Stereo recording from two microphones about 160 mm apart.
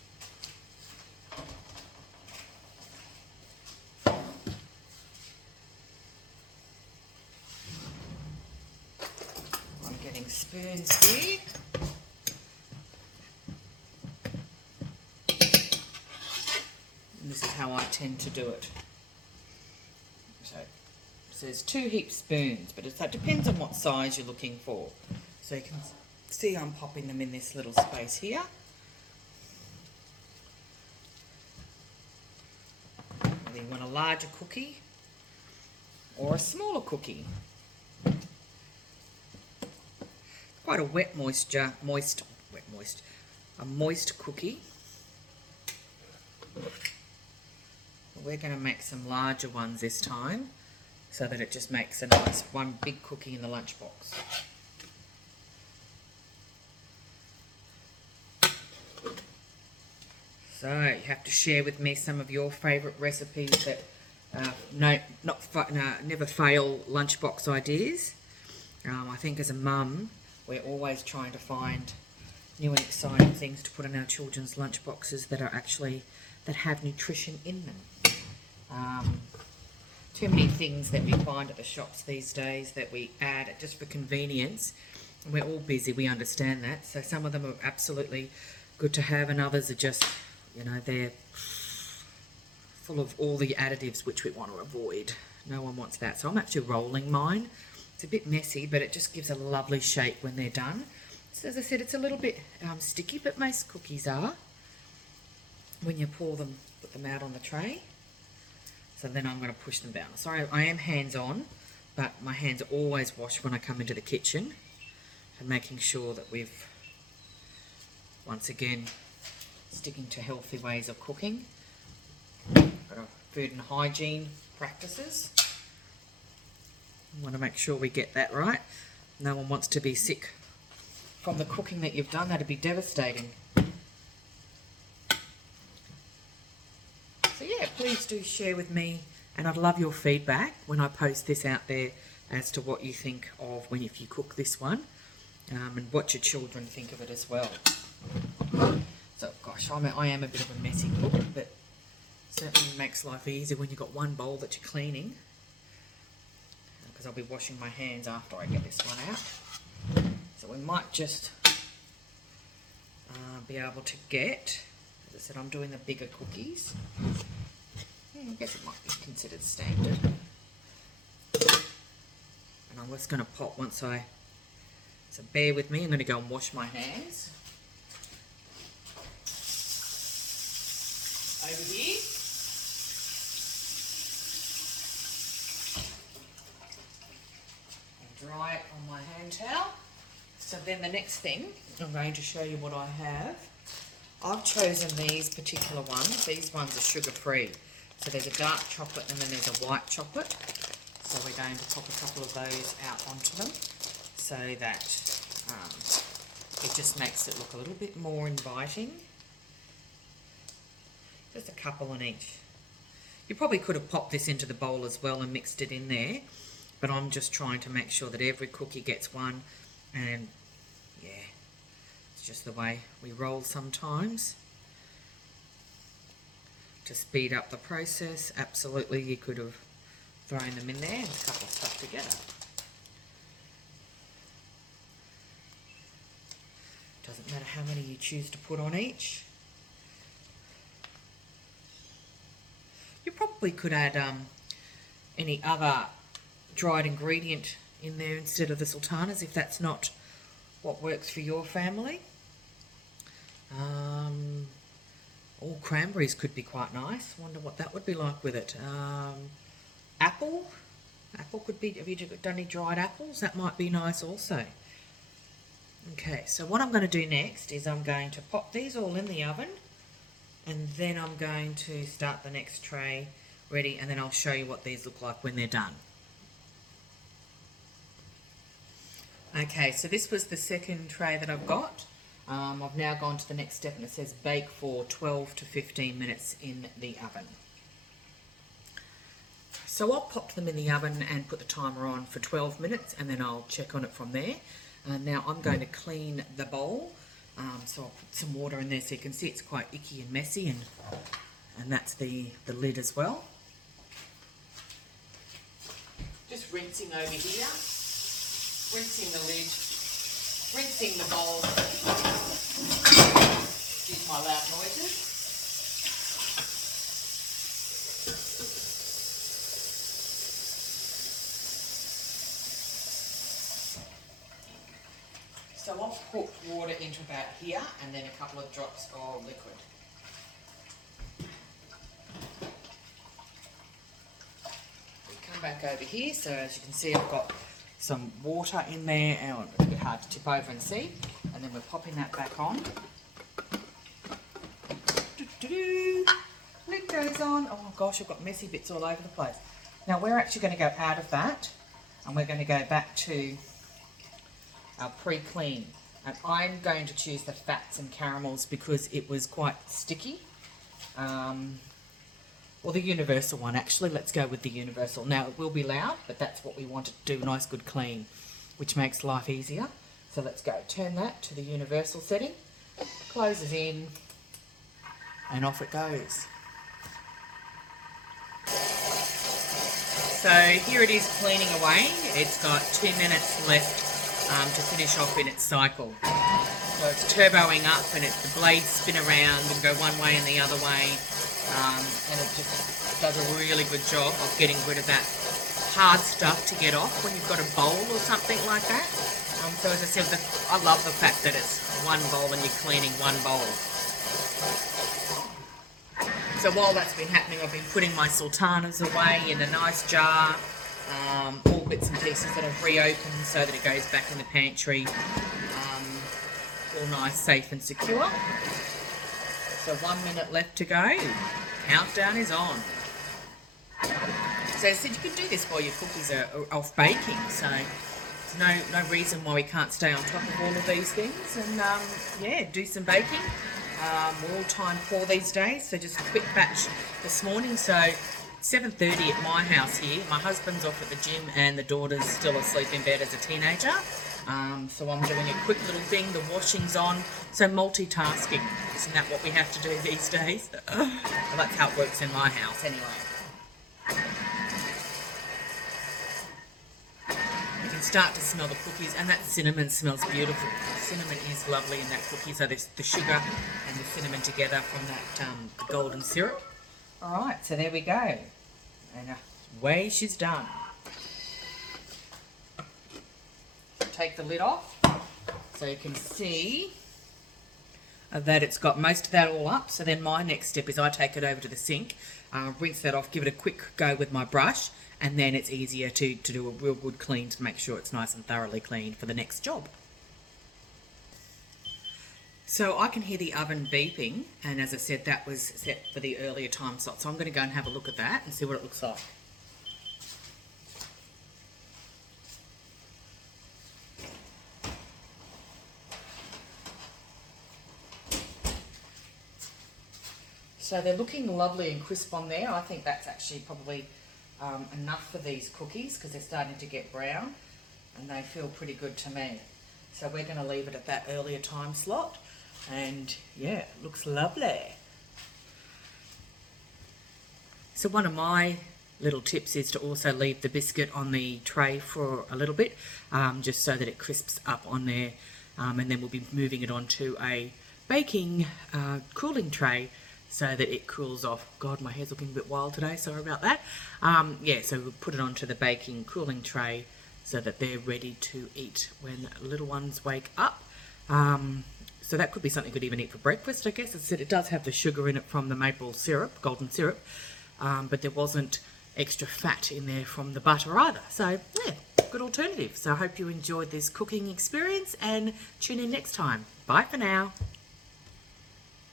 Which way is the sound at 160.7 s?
10° right (ahead or behind).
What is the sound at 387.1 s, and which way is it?
Speech, 10° right (ahead or behind).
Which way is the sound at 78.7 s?
5° right (ahead or behind).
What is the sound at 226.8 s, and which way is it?
Speech, 10° right (ahead or behind).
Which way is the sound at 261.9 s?
5° right (ahead or behind).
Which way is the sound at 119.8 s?
5° right (ahead or behind).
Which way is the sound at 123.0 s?
10° right (ahead or behind).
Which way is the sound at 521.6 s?
5° right (ahead or behind).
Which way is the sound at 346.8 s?
5° left (ahead or behind).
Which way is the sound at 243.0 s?
5° right (ahead or behind).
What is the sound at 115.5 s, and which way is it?
Speech, 5° right (ahead or behind).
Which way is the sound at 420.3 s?
10° right (ahead or behind).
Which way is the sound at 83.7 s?
10° right (ahead or behind).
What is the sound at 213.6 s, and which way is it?
Speech, 5° right (ahead or behind).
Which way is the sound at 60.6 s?
10° right (ahead or behind).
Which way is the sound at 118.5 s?
10° right (ahead or behind).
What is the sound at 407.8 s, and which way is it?
Speech, 15° right (ahead or behind).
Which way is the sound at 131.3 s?
10° right (ahead or behind).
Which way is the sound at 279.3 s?
10° right (ahead or behind).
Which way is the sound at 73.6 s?
10° right (ahead or behind).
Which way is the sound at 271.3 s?
5° right (ahead or behind).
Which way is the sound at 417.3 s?
10° right (ahead or behind).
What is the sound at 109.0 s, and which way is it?
Speech, 10° right (ahead or behind).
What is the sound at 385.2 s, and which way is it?
Speech, 10° right (ahead or behind).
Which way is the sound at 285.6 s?
10° right (ahead or behind).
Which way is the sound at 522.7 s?
5° right (ahead or behind).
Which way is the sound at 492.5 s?
10° right (ahead or behind).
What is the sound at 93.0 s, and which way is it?
Speech, 5° right (ahead or behind).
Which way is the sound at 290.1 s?
10° right (ahead or behind).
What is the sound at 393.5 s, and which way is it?
Speech, 5° right (ahead or behind).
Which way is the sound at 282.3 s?
10° right (ahead or behind).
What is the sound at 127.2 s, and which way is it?
Speech, 10° right (ahead or behind).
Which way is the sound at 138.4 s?
10° right (ahead or behind).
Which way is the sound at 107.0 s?
10° right (ahead or behind).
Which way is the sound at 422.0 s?
10° right (ahead or behind).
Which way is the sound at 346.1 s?
25° left (ahead or behind).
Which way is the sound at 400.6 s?
15° right (ahead or behind).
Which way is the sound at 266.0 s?
5° right (ahead or behind).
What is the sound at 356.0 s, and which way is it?
Speech, 5° right (ahead or behind).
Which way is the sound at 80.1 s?
10° right (ahead or behind).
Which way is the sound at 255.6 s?
5° right (ahead or behind).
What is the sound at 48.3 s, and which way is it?
Speech, 5° right (ahead or behind).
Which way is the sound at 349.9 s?
5° right (ahead or behind).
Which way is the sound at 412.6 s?
10° right (ahead or behind).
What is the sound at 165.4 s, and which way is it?
Speech, 5° right (ahead or behind).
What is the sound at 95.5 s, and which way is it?
Speech, 5° right (ahead or behind).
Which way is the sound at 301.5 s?
15° right (ahead or behind).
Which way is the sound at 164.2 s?
60° left (ahead or behind).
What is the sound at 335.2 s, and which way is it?
Speech, centre (ahead or behind).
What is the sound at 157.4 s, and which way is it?
Speech, 5° right (ahead or behind).